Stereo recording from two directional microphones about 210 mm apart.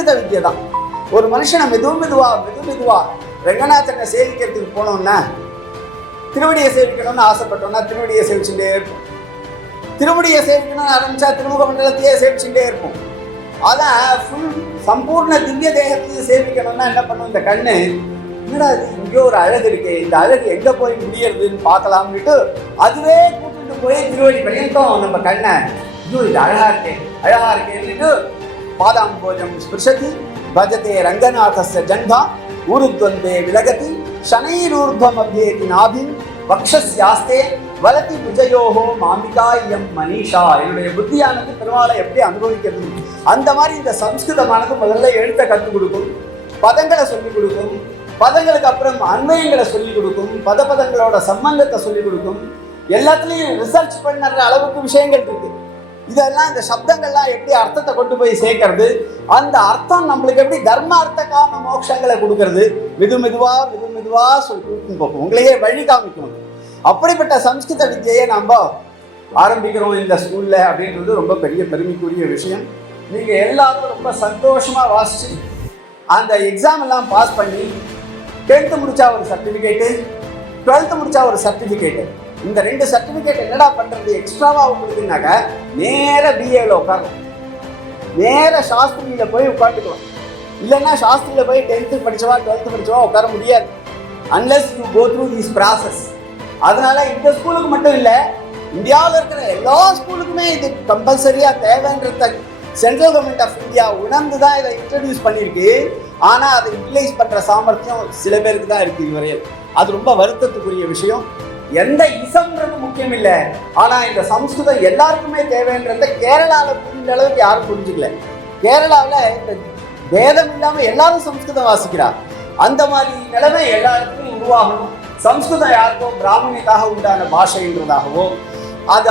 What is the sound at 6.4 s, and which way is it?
A woman's voice, 15° left (ahead or behind).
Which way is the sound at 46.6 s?
15° left (ahead or behind).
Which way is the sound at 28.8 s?
15° left (ahead or behind).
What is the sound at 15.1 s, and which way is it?
A woman's voice, 15° left (ahead or behind).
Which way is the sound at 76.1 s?
15° left (ahead or behind).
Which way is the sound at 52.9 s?
15° left (ahead or behind).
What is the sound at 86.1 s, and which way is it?
A woman's voice, 15° left (ahead or behind).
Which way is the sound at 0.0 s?
15° left (ahead or behind).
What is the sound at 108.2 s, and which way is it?
Speech, 20° left (ahead or behind).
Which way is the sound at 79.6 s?
15° left (ahead or behind).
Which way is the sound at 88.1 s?
15° left (ahead or behind).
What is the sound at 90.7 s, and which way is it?
A woman's voice, 20° left (ahead or behind).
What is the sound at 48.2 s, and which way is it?
A woman's voice, 15° left (ahead or behind).